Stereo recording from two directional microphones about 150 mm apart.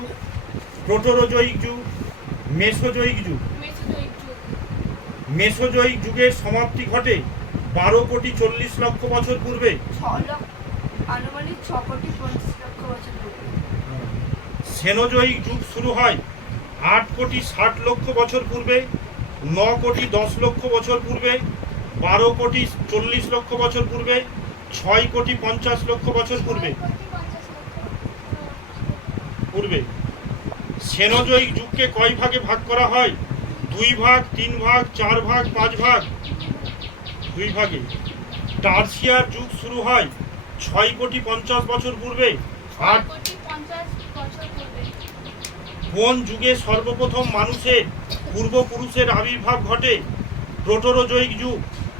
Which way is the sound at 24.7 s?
90° right.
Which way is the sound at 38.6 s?
65° right (ahead or behind).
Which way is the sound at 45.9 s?
55° right (ahead or behind).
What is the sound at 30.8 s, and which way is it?
A man's voice, 80° right.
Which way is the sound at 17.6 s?
70° right (ahead or behind).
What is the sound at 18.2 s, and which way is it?
Speech, 90° right.